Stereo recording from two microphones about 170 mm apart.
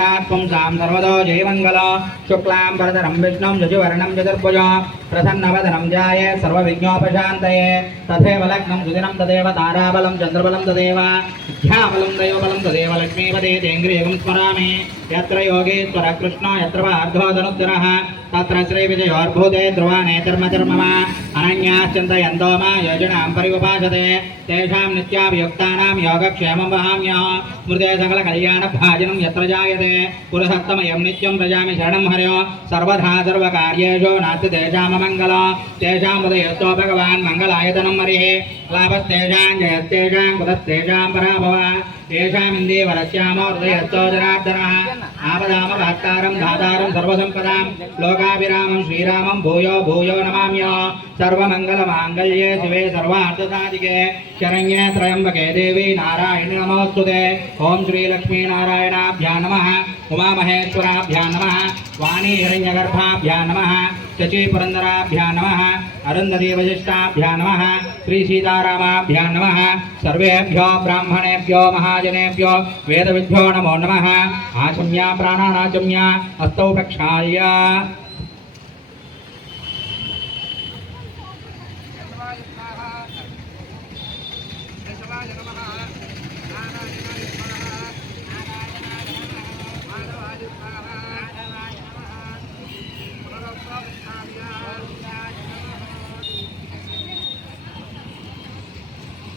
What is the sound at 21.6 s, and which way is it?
A man's voice, 40° right (ahead or behind).